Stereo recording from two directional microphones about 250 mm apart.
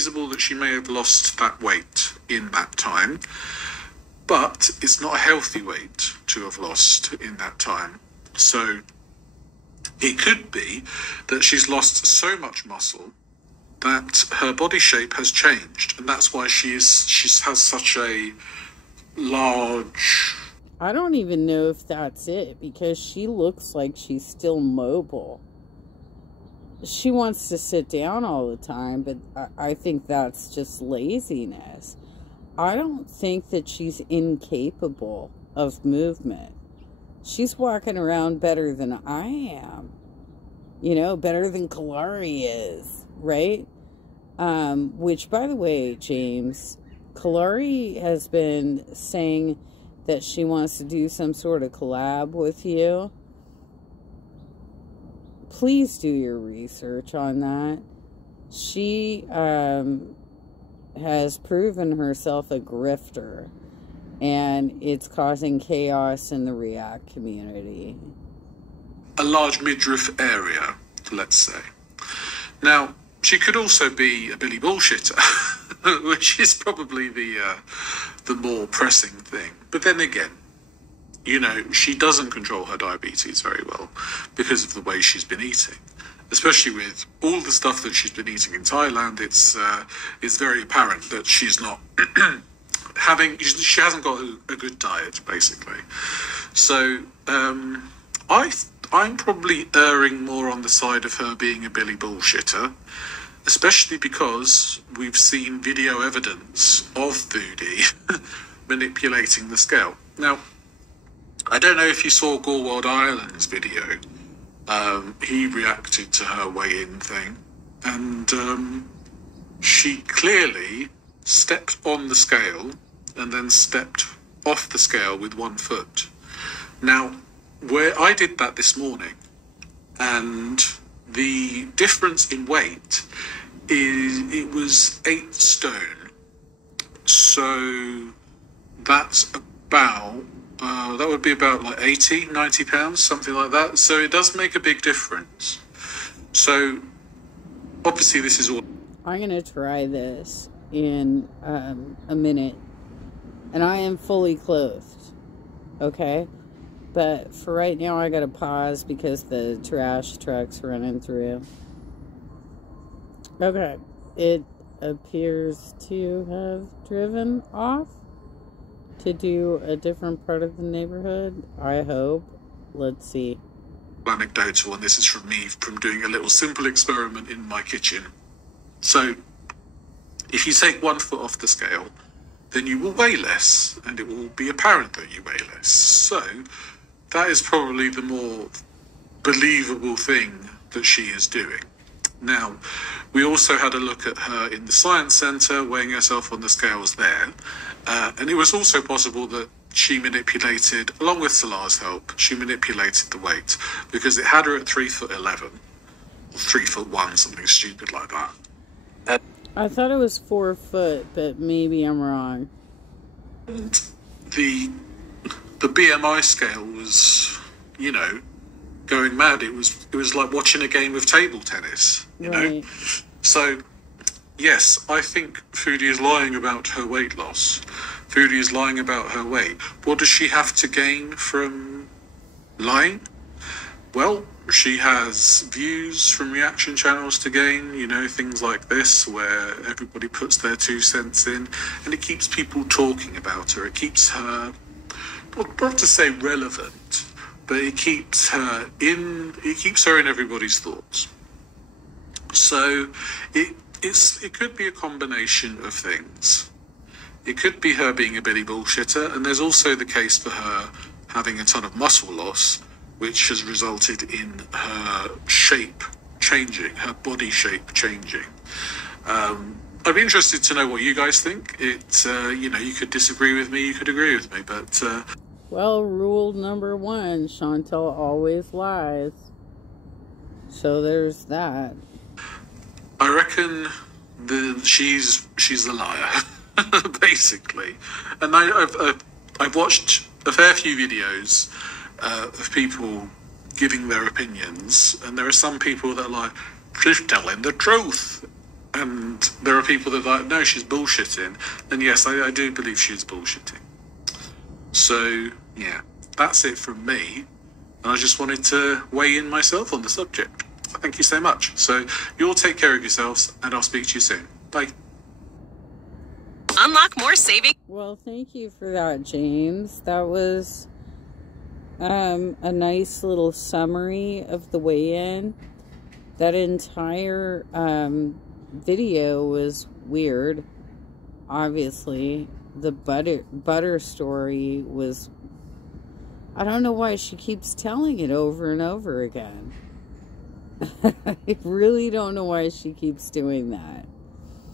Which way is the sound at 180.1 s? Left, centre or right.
Centre.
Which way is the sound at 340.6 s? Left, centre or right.
Left.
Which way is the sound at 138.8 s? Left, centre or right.
Centre.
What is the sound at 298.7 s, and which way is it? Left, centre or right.
A man's voice, centre.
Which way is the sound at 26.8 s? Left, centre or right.
Left.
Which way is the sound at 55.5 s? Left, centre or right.
Left.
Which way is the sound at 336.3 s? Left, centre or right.
Left.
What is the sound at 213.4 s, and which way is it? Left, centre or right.
Speech, centre.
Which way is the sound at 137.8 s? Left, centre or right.
Centre.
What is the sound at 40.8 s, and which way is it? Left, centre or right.
Speech, left.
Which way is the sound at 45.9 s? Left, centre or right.
Left.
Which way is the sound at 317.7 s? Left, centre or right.
Left.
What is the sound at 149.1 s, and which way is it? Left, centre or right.
Speech, left.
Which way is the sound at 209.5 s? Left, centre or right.
Left.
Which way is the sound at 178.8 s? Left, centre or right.
Centre.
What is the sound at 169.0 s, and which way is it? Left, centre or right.
Speech, left.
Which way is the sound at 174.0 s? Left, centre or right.
Centre.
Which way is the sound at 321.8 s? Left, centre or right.
Left.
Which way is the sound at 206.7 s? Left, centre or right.
Centre.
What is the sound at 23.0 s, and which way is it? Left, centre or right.
Speech, left.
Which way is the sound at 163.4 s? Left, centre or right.
Left.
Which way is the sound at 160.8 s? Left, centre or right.
Left.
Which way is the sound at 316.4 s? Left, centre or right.
Centre.